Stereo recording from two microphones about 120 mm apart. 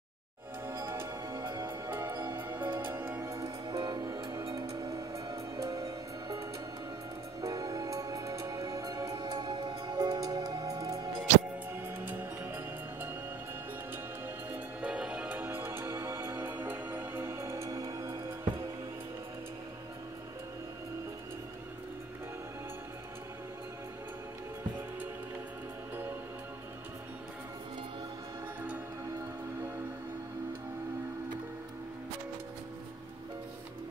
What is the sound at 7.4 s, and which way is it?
Music, 30° right (ahead or behind).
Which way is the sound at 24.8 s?
15° right (ahead or behind).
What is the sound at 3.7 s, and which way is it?
Music, 40° right (ahead or behind).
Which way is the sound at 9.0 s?
35° right (ahead or behind).